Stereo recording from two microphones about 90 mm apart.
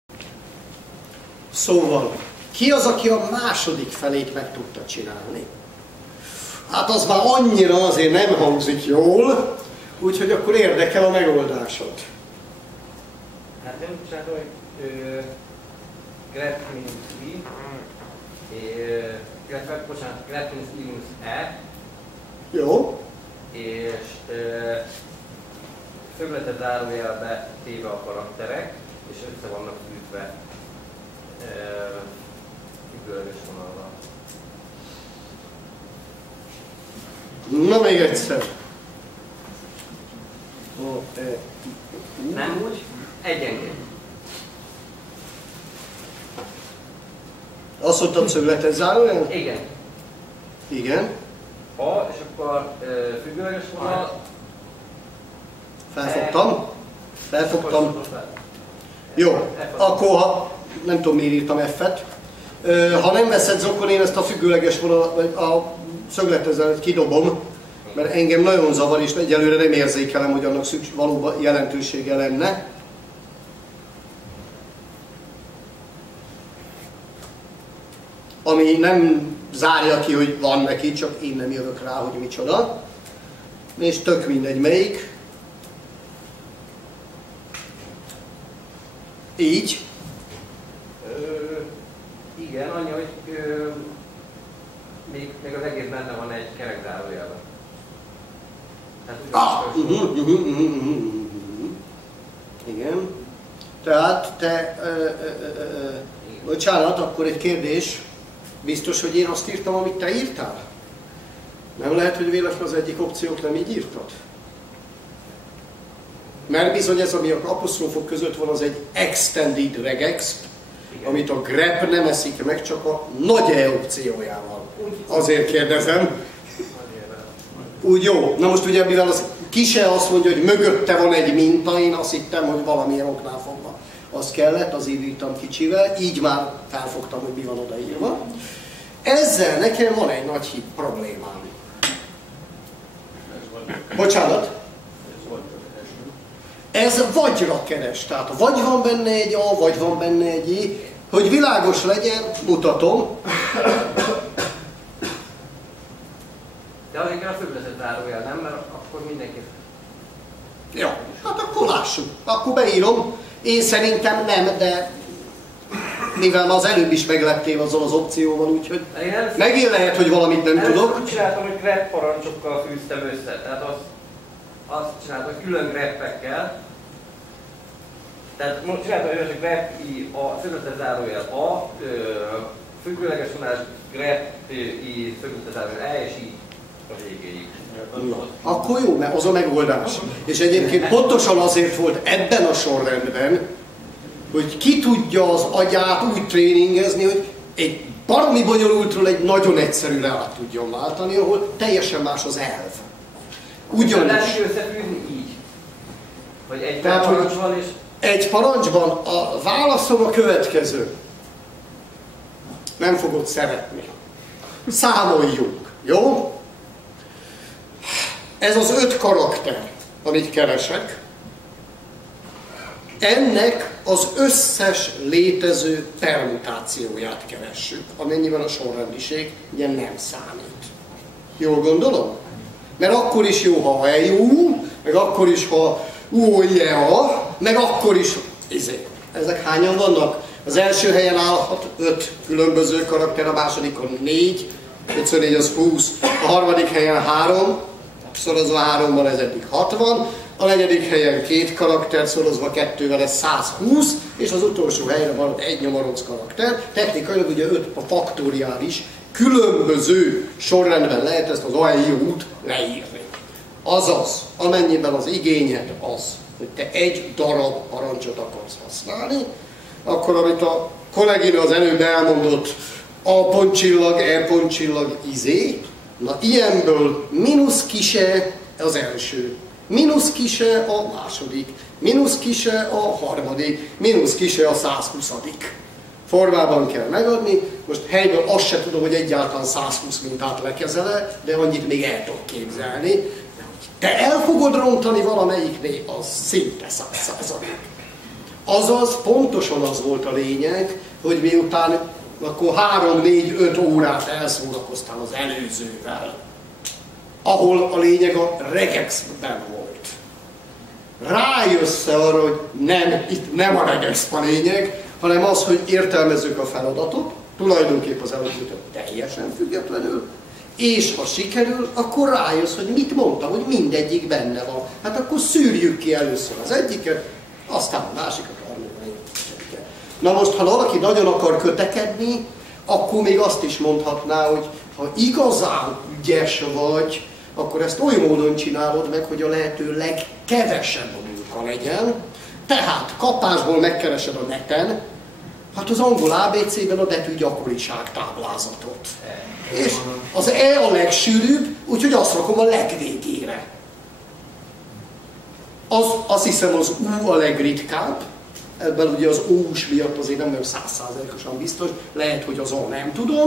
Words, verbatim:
Szóval, ki az, aki a második felét meg tudta csinálni? Hát az már annyira azért nem hangzik jól, úgyhogy akkor érdekel a megoldásod. Hát nem csináltam, hogy grep mínusz i, illetve, bocsánat, grep mínusz i mínusz e. Jó. És szögletet zárójelbe téve a karakterek, és össze vannak fűtve függőleges vonalval. Na még egyszer. Nem úgy, egyenként. Azt mondtad, szögletet zárójel? Igen. Igen. A, és akkor függőleges vonal. Felfogtam. Felfogtam. Jó, akkor ha nem tudom miért írtam F-et. Ha nem veszed, akkor én ezt a függőleges vonal, vagy a szögletet kidobom, mert engem nagyon zavar, és egyelőre nem érzékelem, hogy annak szükség, valóban jelentősége lenne. Ami nem zárja ki, hogy van neki, csak én nem jövök rá, hogy micsoda. És tök mindegy melyik. Így. Ö, igen, annyi, hogy ö, még, még az egész benne van egy kerek zárójelben. Ah, uh -huh, uh -huh, uh -huh, uh -huh. Igen. Tehát te, ö, ö, ö, ö, bocsánat, akkor egy kérdés. Biztos, hogy én azt írtam, amit te írtál? Nem lehet, hogy véletlenül az egyik opciót nem így írtad? Mert bizony ez, ami a apostrófok között van, az egy extended regex, igen, amit a grep nem eszik meg, csak a nagy E opciójával. Azért kérdezem. Úgy jó. Na most ugye, mivel az kise azt mondja, hogy mögötte van egy minta, én azt hittem, hogy valamilyen oknál fogva az kellett, azért írtam kicsivel, így már felfogtam, hogy mi van odaírva. Ezzel nekem van egy nagy hib problémám. Bocsánat? Ez vagyra keres, tehát vagy van benne egy A, vagy van benne egy I. Hogy világos legyen, mutatom. De azért kell a függőleget zárójel, nem? Mert akkor mindenki... Jó, hát akkor lássuk. Akkor beírom. Én szerintem nem, de mivel ma az előbb is megleptél azzal az opcióval, úgyhogy megint lehet, hogy valamit nem tudok. Úgy csináltam, hogy grep parancsokkal fűztem össze, tehát azt, azt csináltam, hogy külön greppekkel. Tehát most csináltam, hogy grep i, a szögletes zárójel A, függőleges vonás grep i, szögletes zárójel E, és így a végéig. Na, akkor jó, mert az a megoldás. És egyébként pontosan azért volt ebben a sorrendben, hogy ki tudja az agyát úgy tréningezni, hogy egy baromi bonyolultról egy nagyon egyszerűre át tudjon váltani, ahol teljesen más az elv. Ugyanis... Lehet összefűzni így? Vagy egy tehát, parancs van és... Egy parancsban a válaszom a következő. Nem fogod szeretni. Számoljunk, jó? Ez az öt karakter, amit keresek. Ennek az összes létező permutációját keressük, amennyiben a sorrendiség ugye nem számít. Jól gondolom? Mert akkor is jó, ha ejú, meg akkor is, ha újjea, meg akkor is izé. Ezek hányan vannak? Az első helyen állhat öt különböző karakter, a másodikon négy, ötször az húsz, a harmadik helyen három, szorozva hárommal ez eddig hatvan, a negyedik helyen két karakter, szorozva kettővel ez százhúsz, és az utolsó helyre van egy nyomoronc karakter. Technikailag ugye öt faktoriális, különböző sorrendben lehet ezt az á i út leírni. Azaz, amennyiben az igényed az, hogy te egy darab parancsot akarsz használni, akkor amit a kollégina az előbb elmondott, A pontcsillag, E pontcsillag, izé, na ilyenből mínusz kise az első, mínusz kise a második, mínusz kise a harmadik, mínusz kise a százhuszadik formában kell megadni. Most helyből azt se tudom, hogy egyáltalán százhúsz mintát lekezele, de annyit még el tudok képzelni. De hogy te el fogod rontani valamelyiknél, az szinte száz százalék. Azaz pontosan az volt a lényeg, hogy miután akkor három négy öt órát elszórakoztál az előzővel, ahol a lényeg a regexben volt. Rájössz arra, hogy nem, itt nem a regex a lényeg, hanem az, hogy értelmezzük a feladatot, tulajdonképpen az előzőtől teljesen függetlenül, és ha sikerül, akkor rájössz, hogy mit mondtam, hogy mindegyik benne van. Hát akkor szűrjük ki először az egyiket, aztán a másikat, a harmadikat. Na most, ha valaki nagyon akar kötekedni, akkor még azt is mondhatná, hogy ha igazán ügyes vagy, akkor ezt oly módon csinálod meg, hogy a lehető legkevesebb munka legyen. Tehát kapásból megkeresed a neten, hát az angol á bé cében a betű gyakoriság táblázatot. És az E a legsűrűbb, úgyhogy azt rakom a legvégére. Az, azt hiszem az U a legritkább, ebben ugye az ó-s miatt azért nem vagyok száz százalékosan biztos, lehet, hogy az A nem tudom,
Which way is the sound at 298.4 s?
Centre (ahead or behind).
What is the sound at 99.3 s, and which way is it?
A man's voice, centre (ahead or behind).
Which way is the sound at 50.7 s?
Centre (ahead or behind).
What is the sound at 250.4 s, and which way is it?
A man's voice, centre (ahead or behind).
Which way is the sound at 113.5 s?
Centre (ahead or behind).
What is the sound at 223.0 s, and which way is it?
A woman's voice, centre (ahead or behind).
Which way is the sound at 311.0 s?
Centre (ahead or behind).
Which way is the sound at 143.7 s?
5° right (ahead or behind).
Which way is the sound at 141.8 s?
15° right (ahead or behind).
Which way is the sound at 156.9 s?
5° left (ahead or behind).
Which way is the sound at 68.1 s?
Centre (ahead or behind).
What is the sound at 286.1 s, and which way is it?
A man's voice, centre (ahead or behind).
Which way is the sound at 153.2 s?
20° left (ahead or behind).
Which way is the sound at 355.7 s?
Centre (ahead or behind).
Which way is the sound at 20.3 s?
5° left (ahead or behind).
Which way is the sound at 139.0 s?
Centre (ahead or behind).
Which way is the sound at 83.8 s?
Centre (ahead or behind).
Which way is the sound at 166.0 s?
Centre (ahead or behind).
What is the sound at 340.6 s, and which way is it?
A man's voice, centre (ahead or behind).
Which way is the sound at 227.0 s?
5° left (ahead or behind).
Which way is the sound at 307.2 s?
Centre (ahead or behind).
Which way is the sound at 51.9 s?
Centre (ahead or behind).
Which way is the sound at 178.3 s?
5° left (ahead or behind).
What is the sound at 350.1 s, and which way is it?
Speech, centre (ahead or behind).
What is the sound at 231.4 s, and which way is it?
A man's voice, centre (ahead or behind).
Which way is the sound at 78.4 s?
Centre (ahead or behind).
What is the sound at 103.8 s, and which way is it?
A man's voice, centre (ahead or behind).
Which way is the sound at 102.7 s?
5° left (ahead or behind).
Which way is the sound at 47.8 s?
Centre (ahead or behind).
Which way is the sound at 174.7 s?
Centre (ahead or behind).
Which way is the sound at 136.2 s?
Centre (ahead or behind).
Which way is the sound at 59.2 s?
Centre (ahead or behind).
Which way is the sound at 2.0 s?
15° right (ahead or behind).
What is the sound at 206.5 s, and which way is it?
A woman's voice, centre (ahead or behind).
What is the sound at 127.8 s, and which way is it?
A man's voice, centre (ahead or behind).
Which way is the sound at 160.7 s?
Centre (ahead or behind).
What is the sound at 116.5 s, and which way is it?
A man's voice, centre (ahead or behind).